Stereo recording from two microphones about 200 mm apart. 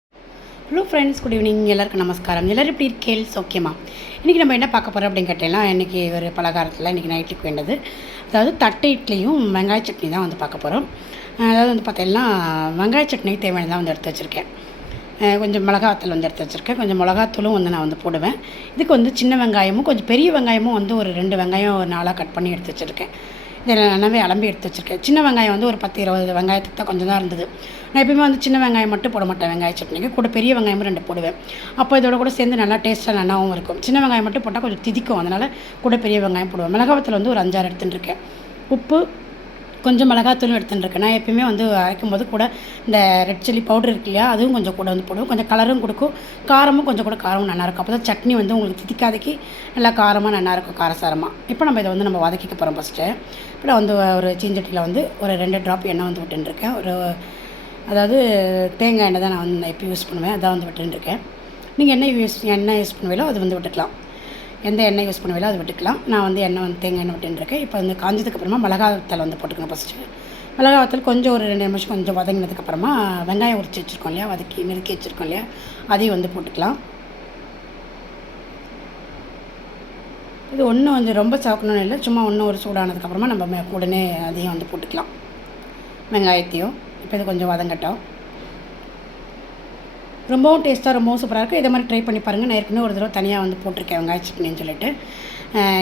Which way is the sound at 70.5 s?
5° left (ahead or behind).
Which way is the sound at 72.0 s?
5° left (ahead or behind).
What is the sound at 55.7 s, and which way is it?
A woman's voice, 5° left (ahead or behind).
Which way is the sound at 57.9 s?
10° left (ahead or behind).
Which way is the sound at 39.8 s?
5° left (ahead or behind).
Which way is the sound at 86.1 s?
10° left (ahead or behind).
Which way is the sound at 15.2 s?
Centre (ahead or behind).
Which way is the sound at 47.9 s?
5° left (ahead or behind).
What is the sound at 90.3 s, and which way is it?
Speech, 5° left (ahead or behind).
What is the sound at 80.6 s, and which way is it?
Speech, 5° left (ahead or behind).